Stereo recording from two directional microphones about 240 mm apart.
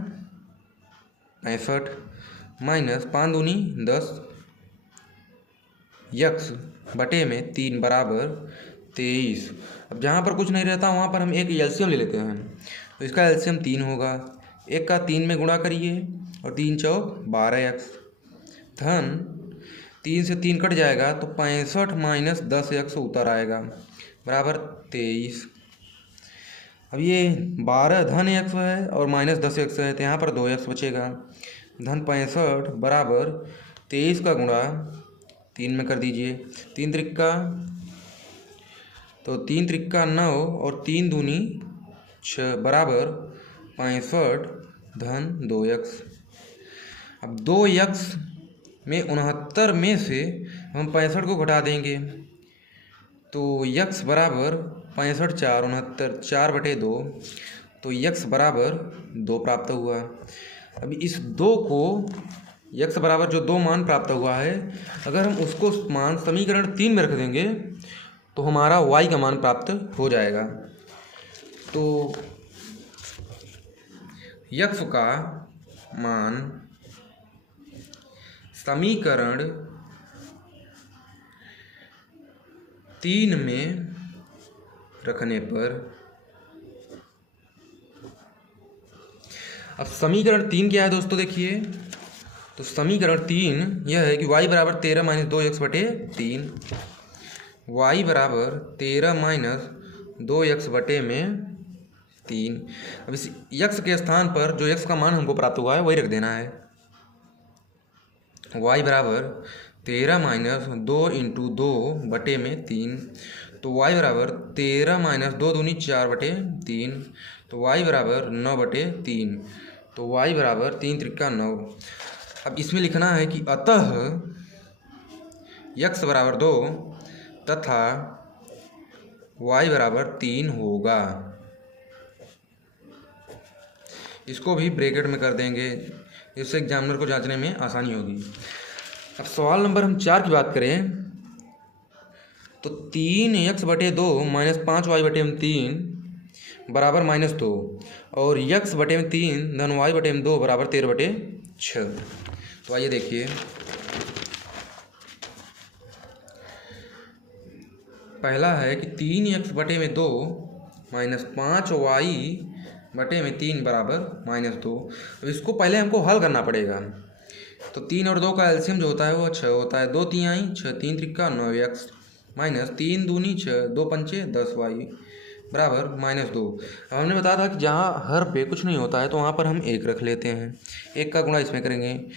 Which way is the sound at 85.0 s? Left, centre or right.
Left.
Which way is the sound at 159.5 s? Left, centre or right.
Left.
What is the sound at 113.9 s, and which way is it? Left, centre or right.
Speech, left.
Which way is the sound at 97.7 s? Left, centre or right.
Left.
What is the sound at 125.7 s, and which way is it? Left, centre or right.
Speech, left.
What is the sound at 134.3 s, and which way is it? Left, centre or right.
Speech, left.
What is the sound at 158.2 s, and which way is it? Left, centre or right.
A man's voice, left.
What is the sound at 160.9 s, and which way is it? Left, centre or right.
A man's voice, left.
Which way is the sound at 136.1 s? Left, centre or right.
Left.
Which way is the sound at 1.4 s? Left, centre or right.
Left.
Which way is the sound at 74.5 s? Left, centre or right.
Left.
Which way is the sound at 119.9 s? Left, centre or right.
Left.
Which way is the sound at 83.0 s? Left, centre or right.
Left.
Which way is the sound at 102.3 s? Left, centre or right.
Left.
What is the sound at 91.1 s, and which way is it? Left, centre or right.
Speech, left.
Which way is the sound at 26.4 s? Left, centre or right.
Left.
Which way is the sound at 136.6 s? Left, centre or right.
Left.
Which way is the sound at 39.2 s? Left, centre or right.
Left.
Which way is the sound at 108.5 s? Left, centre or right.
Left.